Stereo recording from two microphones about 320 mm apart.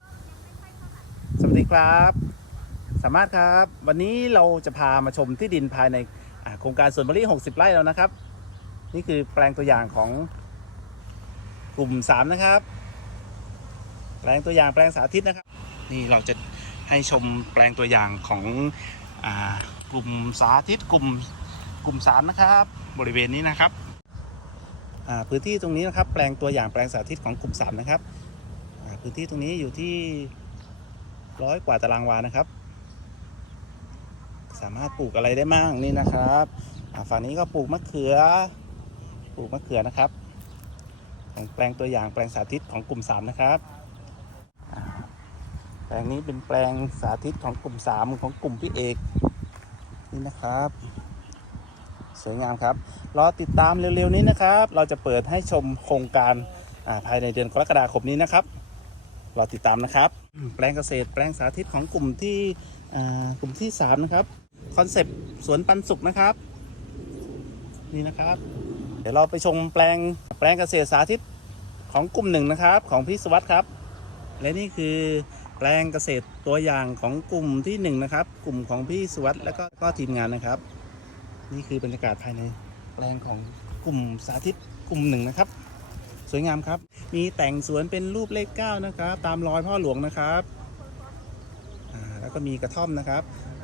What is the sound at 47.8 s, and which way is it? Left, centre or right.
Speech, centre.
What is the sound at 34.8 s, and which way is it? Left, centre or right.
Speech, right.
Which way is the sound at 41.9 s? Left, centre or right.
Right.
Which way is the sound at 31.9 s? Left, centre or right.
Right.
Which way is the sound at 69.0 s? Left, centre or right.
Centre.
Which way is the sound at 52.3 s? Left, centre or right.
Centre.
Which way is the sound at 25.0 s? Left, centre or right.
Centre.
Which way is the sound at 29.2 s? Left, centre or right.
Right.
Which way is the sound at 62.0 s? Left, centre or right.
Right.